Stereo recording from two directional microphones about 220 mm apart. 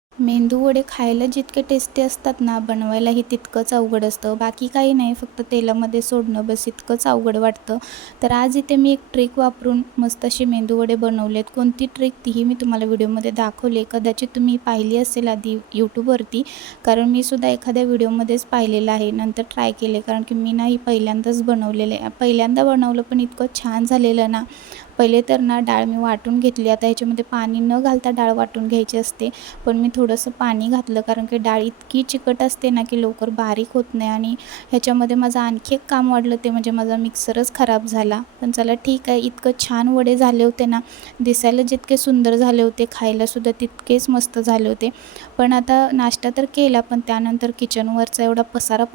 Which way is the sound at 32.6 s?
50° right (ahead or behind).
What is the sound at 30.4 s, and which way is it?
A woman's voice, 50° right (ahead or behind).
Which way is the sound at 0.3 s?
50° right (ahead or behind).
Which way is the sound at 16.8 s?
50° right (ahead or behind).